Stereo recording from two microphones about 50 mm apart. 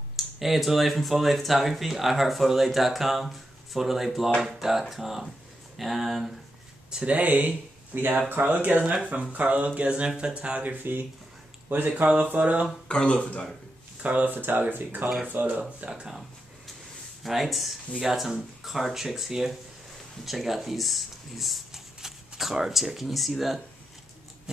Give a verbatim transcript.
Hey, it's Ole from Photolay Photography, i heart photolay dot com, photolay blog dot com. And today we have Carlo Gesner from Carlo Gesner Photography. What is it, Carlo Photo? Carlo Photography. Carlo Photography, color photo dot com. Right? We got some card tricks here. Check out these these cards here. Can you see that?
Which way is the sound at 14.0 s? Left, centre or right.
Right.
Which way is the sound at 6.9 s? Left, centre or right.
Centre.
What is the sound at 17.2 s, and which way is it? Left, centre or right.
Speech, centre.